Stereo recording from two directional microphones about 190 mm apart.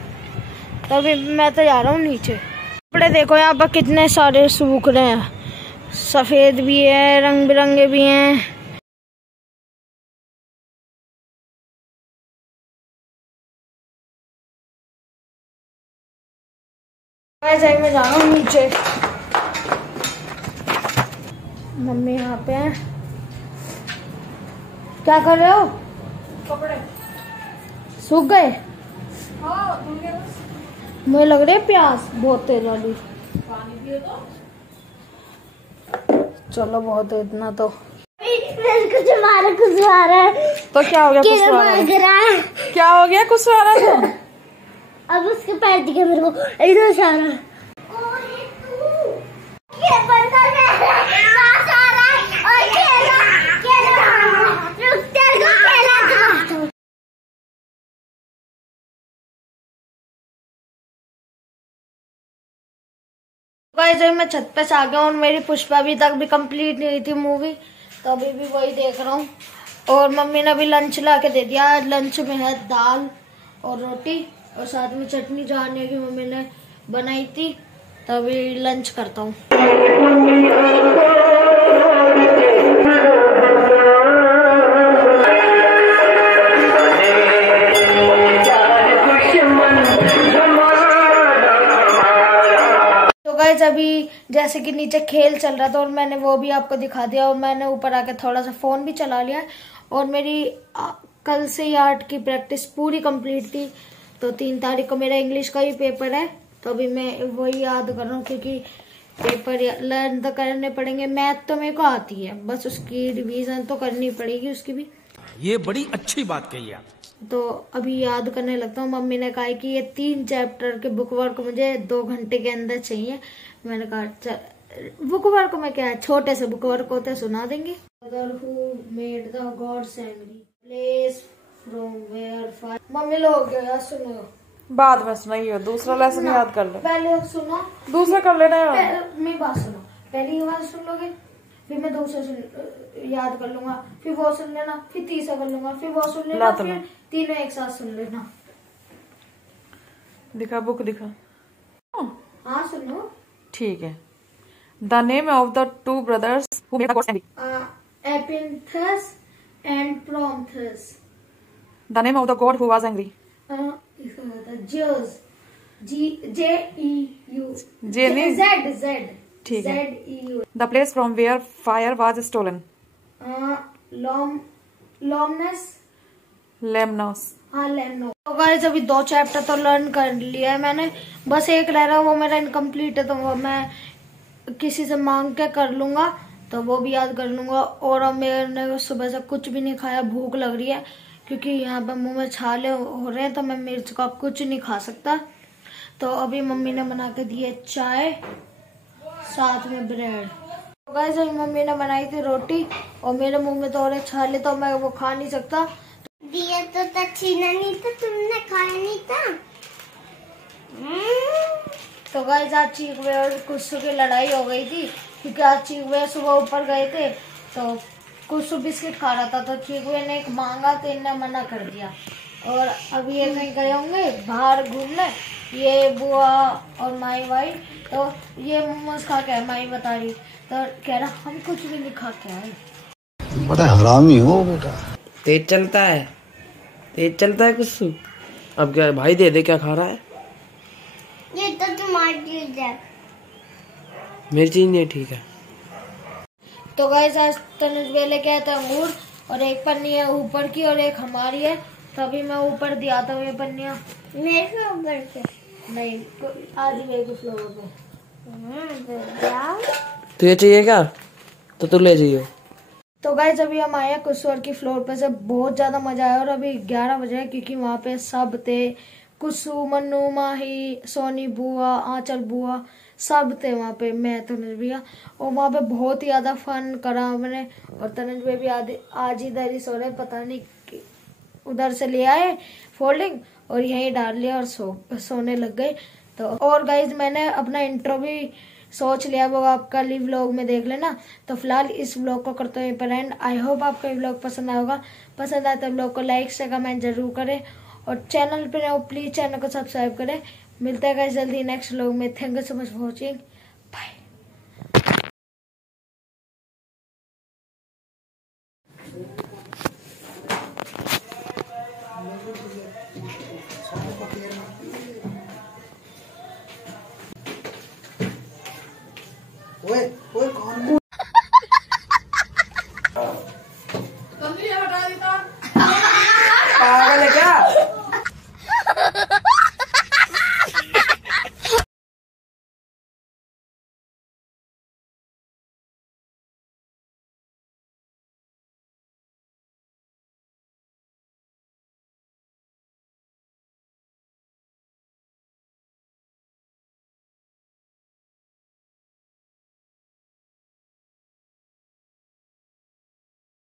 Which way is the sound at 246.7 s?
45° left (ahead or behind).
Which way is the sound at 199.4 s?
30° right (ahead or behind).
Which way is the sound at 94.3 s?
Centre (ahead or behind).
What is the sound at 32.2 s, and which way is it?
A woman's voice, 35° left (ahead or behind).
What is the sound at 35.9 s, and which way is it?
Speech, 25° left (ahead or behind).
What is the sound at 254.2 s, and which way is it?
Speech, 50° left (ahead or behind).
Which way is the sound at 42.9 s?
5° right (ahead or behind).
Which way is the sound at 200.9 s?
Centre (ahead or behind).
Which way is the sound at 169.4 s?
Centre (ahead or behind).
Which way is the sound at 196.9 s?
35° right (ahead or behind).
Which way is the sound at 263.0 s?
5° left (ahead or behind).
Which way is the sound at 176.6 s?
Centre (ahead or behind).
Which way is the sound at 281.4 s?
Centre (ahead or behind).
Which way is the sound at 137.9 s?
20° right (ahead or behind).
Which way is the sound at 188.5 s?
Centre (ahead or behind).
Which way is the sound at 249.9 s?
55° left (ahead or behind).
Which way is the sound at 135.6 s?
15° right (ahead or behind).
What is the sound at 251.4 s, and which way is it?
A woman's voice, centre (ahead or behind).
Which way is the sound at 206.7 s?
55° left (ahead or behind).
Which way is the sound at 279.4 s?
15° right (ahead or behind).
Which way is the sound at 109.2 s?
Centre (ahead or behind).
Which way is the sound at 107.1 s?
15° right (ahead or behind).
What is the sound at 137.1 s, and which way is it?
Speech, centre (ahead or behind).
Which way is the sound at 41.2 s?
35° right (ahead or behind).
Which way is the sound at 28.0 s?
15° left (ahead or behind).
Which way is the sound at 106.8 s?
5° right (ahead or behind).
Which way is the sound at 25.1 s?
15° left (ahead or behind).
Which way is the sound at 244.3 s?
45° left (ahead or behind).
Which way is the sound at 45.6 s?
30° left (ahead or behind).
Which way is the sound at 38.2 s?
5° left (ahead or behind).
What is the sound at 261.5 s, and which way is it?
Speech, 30° left (ahead or behind).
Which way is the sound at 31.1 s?
20° left (ahead or behind).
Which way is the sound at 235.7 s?
35° left (ahead or behind).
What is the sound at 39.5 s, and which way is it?
A woman's voice, 15° left (ahead or behind).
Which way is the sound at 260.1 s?
15° left (ahead or behind).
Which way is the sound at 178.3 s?
5° left (ahead or behind).